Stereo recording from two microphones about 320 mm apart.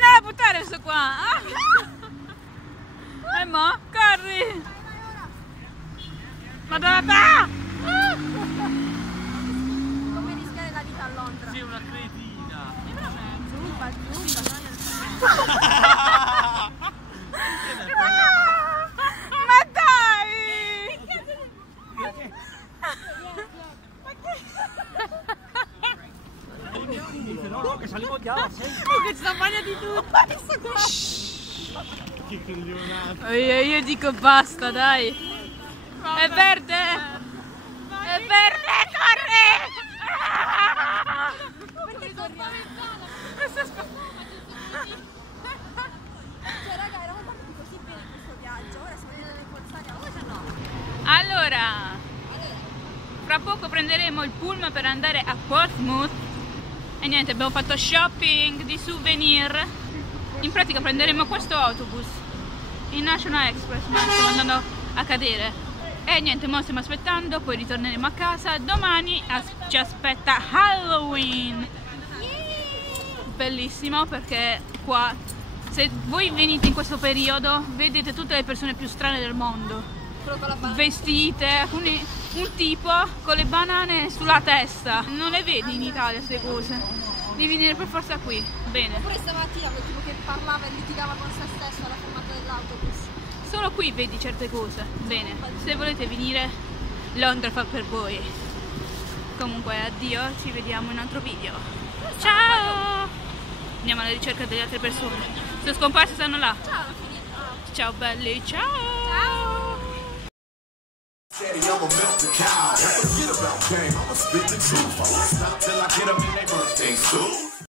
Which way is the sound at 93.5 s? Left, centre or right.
Centre.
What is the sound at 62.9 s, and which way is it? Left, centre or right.
Speech, centre.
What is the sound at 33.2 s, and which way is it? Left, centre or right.
Speech, centre.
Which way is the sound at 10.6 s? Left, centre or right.
Centre.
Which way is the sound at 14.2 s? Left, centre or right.
Centre.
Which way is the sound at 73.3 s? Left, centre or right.
Centre.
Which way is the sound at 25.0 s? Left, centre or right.
Centre.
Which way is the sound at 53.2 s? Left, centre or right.
Centre.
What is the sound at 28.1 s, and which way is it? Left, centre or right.
Speech, centre.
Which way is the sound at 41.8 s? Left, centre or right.
Centre.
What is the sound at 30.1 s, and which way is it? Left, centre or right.
Speech, centre.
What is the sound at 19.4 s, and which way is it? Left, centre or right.
Baby cry, centre.